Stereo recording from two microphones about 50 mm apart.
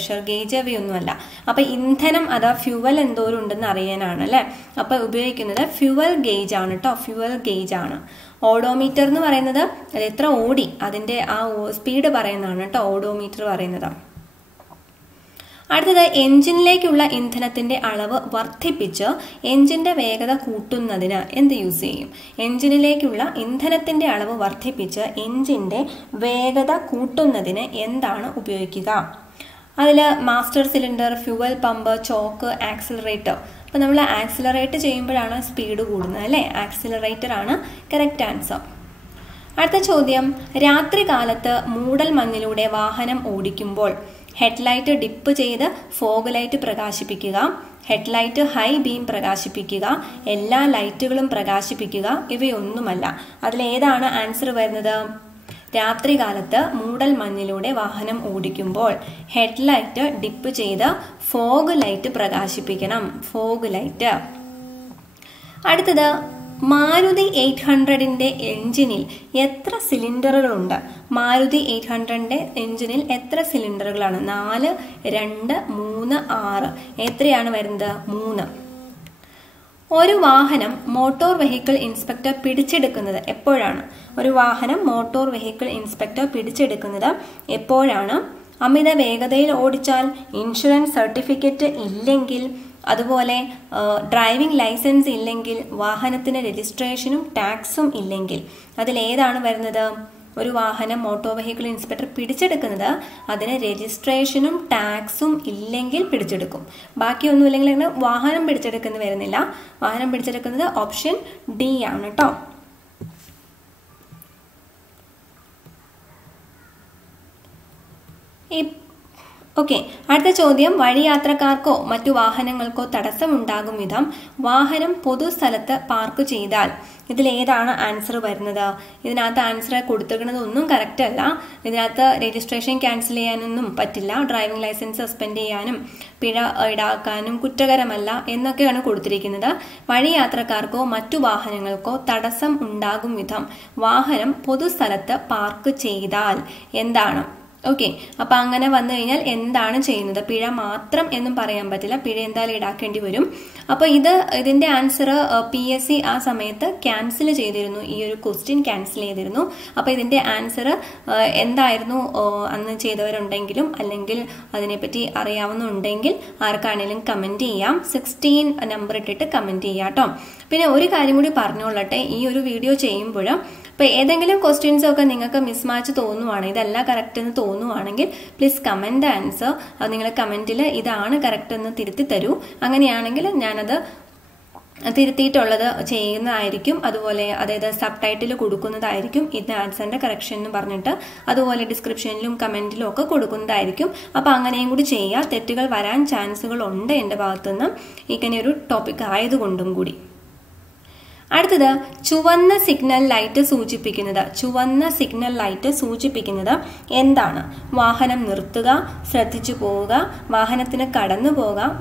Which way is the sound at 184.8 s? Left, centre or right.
Centre.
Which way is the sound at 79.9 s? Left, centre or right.
Centre.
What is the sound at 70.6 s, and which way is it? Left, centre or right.
A woman's voice, centre.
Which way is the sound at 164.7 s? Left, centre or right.
Centre.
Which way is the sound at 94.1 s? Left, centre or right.
Centre.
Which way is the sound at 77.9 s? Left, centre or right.
Left.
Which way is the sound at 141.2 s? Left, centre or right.
Centre.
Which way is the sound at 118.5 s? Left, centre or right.
Centre.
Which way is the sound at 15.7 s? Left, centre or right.
Centre.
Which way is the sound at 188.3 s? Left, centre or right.
Centre.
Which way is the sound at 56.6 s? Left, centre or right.
Left.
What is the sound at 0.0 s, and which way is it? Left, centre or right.
A woman's voice, centre.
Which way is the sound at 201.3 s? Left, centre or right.
Centre.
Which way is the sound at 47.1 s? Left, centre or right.
Centre.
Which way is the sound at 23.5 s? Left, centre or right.
Centre.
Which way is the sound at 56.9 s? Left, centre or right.
Centre.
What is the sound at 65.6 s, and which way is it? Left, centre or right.
A woman's voice, centre.